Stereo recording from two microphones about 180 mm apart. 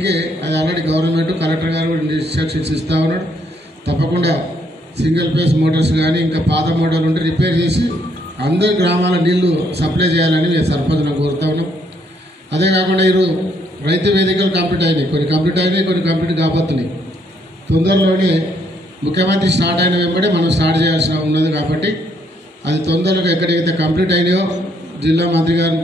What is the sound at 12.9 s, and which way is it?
A man's voice, 70° right (ahead or behind).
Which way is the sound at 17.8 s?
75° right (ahead or behind).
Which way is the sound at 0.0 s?
75° right (ahead or behind).